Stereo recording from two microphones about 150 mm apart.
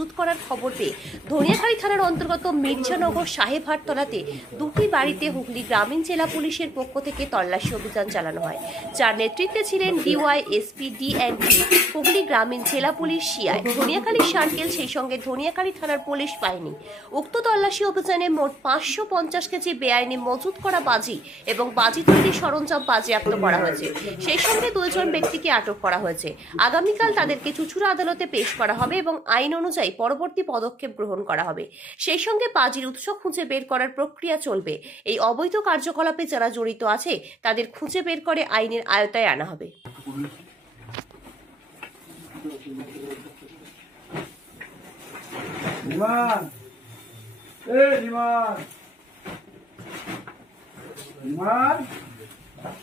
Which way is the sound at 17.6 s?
Centre (ahead or behind).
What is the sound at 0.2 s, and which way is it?
A woman's voice, centre (ahead or behind).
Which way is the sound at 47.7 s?
15° right (ahead or behind).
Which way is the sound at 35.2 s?
5° right (ahead or behind).